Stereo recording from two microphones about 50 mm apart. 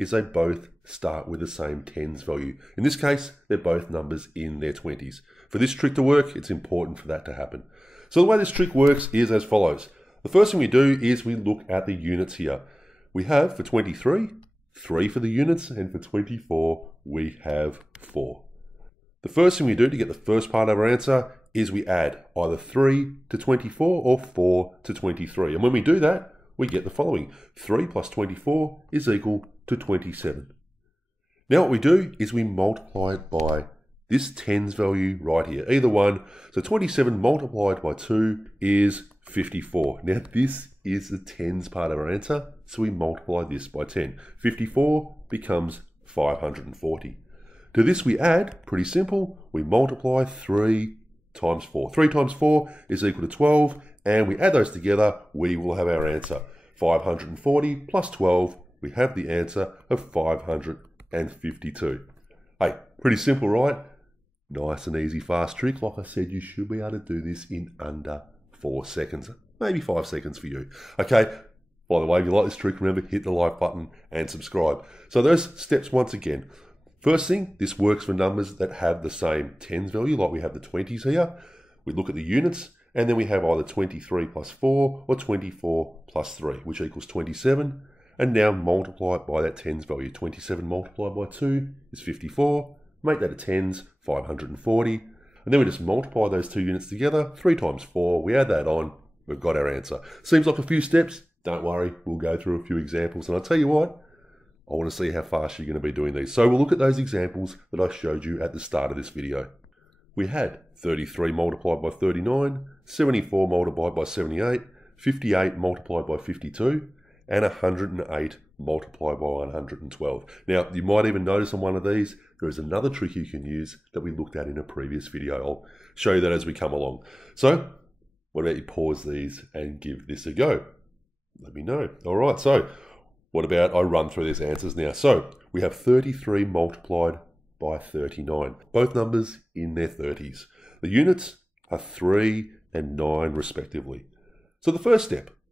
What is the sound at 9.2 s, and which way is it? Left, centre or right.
Speech, centre.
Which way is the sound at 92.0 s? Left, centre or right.
Centre.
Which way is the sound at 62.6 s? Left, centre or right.
Centre.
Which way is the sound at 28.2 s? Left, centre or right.
Right.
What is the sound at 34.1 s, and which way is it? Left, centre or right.
Speech, centre.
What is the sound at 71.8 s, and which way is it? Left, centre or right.
Speech, centre.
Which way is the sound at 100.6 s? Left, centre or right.
Right.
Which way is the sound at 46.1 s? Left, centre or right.
Centre.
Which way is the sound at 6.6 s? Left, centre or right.
Right.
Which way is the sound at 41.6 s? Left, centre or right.
Centre.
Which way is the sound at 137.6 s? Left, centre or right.
Right.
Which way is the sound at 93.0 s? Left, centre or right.
Right.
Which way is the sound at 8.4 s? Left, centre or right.
Right.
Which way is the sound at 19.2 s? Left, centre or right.
Centre.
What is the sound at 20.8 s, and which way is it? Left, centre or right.
Speech, centre.